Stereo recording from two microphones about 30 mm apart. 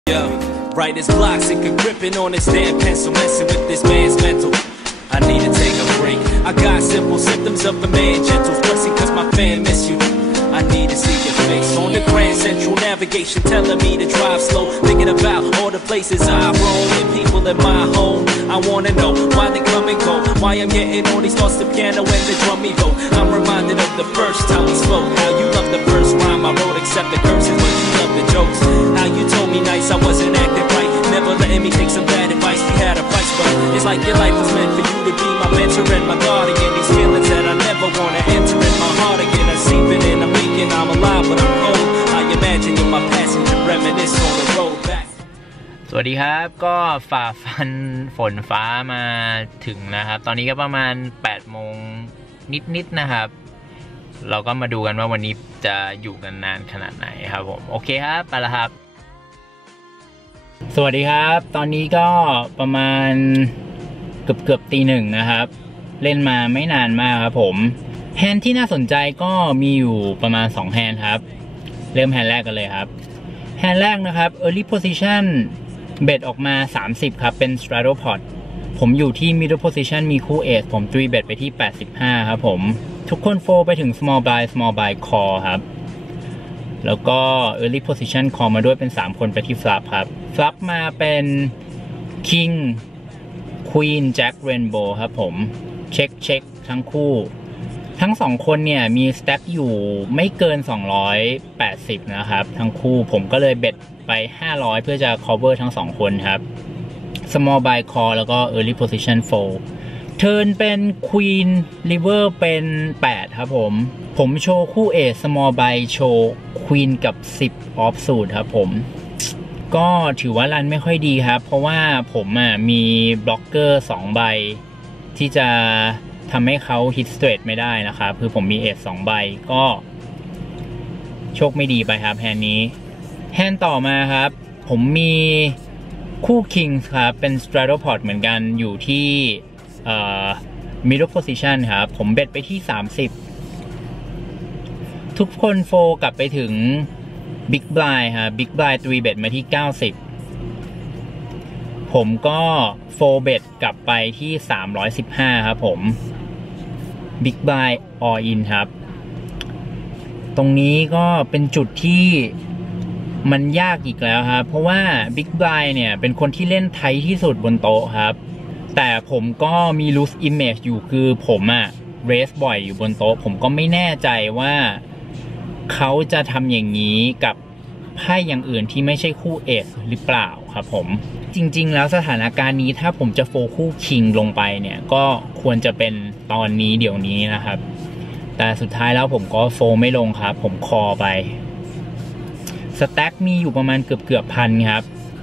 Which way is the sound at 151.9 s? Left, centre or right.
Centre.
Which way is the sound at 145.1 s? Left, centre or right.
Centre.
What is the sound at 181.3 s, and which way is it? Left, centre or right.
A man's voice, centre.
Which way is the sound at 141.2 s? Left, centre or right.
Centre.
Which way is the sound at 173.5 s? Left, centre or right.
Centre.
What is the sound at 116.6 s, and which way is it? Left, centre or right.
Speech, centre.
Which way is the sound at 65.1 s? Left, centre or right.
Centre.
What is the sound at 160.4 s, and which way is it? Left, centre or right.
Speech, centre.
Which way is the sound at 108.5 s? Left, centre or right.
Centre.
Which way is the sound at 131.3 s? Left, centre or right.
Centre.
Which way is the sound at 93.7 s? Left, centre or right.
Centre.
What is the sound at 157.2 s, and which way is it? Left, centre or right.
Speech, centre.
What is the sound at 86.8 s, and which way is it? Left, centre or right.
Speech, centre.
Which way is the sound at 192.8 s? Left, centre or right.
Centre.